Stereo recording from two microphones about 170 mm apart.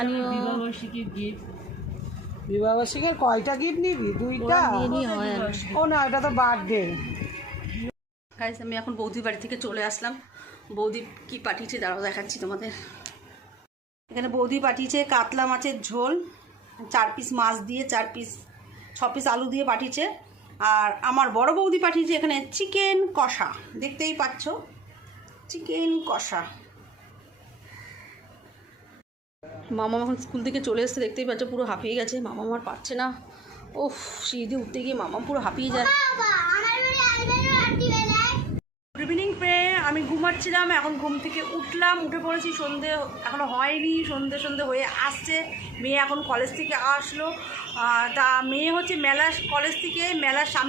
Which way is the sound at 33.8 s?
Centre (ahead or behind).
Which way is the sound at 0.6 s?
40° left (ahead or behind).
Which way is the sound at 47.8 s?
10° left (ahead or behind).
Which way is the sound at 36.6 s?
25° left (ahead or behind).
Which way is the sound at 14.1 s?
15° right (ahead or behind).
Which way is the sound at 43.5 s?
10° left (ahead or behind).